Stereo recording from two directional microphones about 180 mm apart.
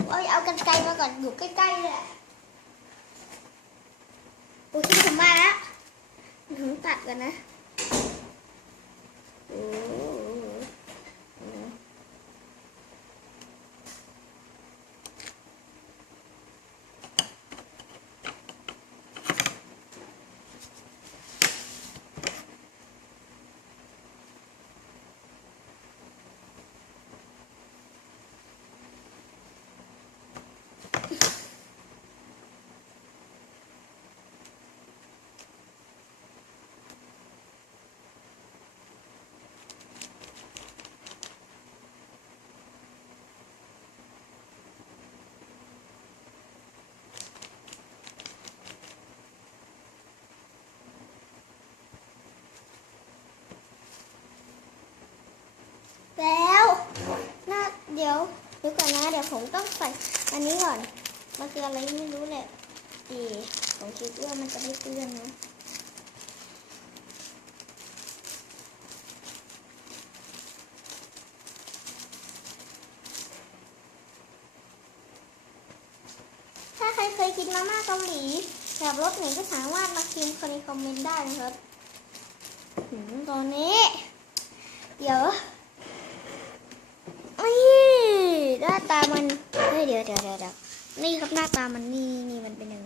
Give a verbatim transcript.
เอ้ยเอากันไกลมาก่อนอยู่ใกล้ๆเลยโอเคผมมาแล้วถึงตัดกันนะโอ้แล้วน่าเดี๋ยวเดี๋ยวก่อนนะเดี๋ยวผมต้องใส่อันนี้ก่อนมันคืออะไรไม่รู้แหละดีผมคิดว่ามันจะไม่เปื้อนนะถ้าใครเคยกินมาม่าเกาหลีแบบรสไหนก็สามารถมาพิมพ์ในคอมเมนต์ได้นะครับตอนนี้เดี๋ยวหน้าตามันเฮ้ยเดี๋ยวเดี๋ยวเดี๋ยวนี่ครับหน้าตามันนี่นี่มันเป็นอย่าง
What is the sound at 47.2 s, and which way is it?
Typewriter, 35° left (ahead or behind).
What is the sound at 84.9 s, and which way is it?
A woman's voice, 15° left (ahead or behind).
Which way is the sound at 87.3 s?
15° left (ahead or behind).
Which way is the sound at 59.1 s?
15° left (ahead or behind).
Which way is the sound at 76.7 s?
20° left (ahead or behind).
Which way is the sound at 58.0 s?
20° left (ahead or behind).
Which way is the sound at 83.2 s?
25° left (ahead or behind).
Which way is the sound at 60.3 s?
15° right (ahead or behind).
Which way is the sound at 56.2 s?
20° left (ahead or behind).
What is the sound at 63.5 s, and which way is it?
Speech, 15° left (ahead or behind).